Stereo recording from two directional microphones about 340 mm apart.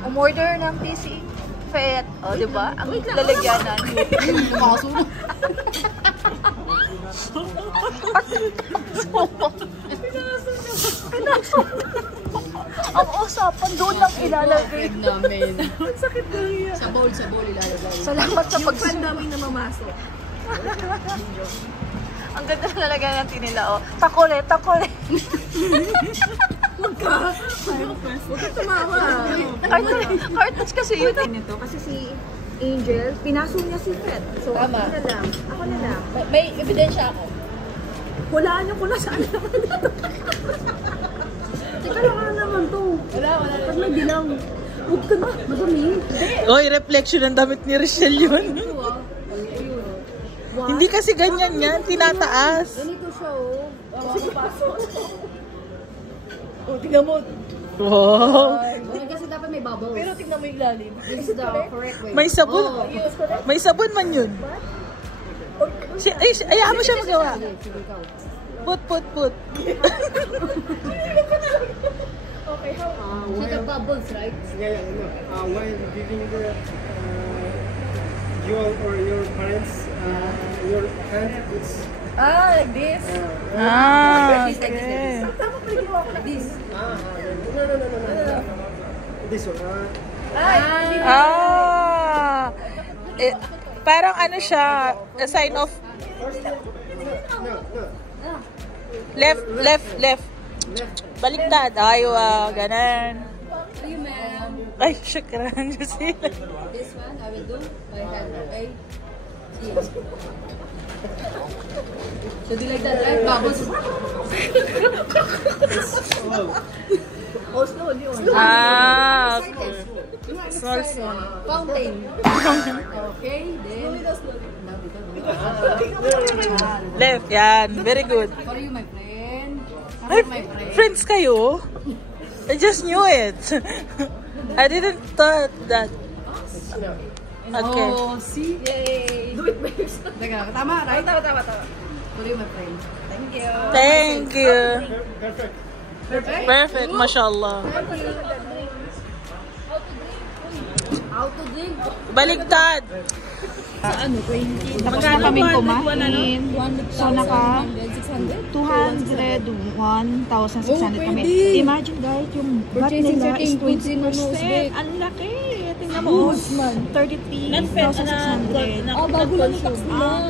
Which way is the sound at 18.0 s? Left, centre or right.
Centre.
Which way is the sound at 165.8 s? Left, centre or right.
Centre.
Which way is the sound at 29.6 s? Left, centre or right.
Centre.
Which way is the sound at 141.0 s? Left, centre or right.
Right.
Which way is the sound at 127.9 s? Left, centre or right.
Centre.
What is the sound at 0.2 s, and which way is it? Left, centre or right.
Speech, centre.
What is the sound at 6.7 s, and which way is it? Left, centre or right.
Music, centre.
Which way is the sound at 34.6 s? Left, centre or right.
Right.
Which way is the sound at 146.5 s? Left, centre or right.
Centre.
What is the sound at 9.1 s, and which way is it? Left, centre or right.
Speech, centre.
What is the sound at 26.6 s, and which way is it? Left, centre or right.
Chuckle, centre.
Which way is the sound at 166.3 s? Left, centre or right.
Centre.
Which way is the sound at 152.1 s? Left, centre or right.
Centre.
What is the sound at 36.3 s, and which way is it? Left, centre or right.
Speech, right.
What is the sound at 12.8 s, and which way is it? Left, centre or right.
Speech, centre.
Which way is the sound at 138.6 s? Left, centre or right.
Right.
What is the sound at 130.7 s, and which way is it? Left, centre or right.
Speech, centre.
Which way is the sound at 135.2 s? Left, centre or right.
Centre.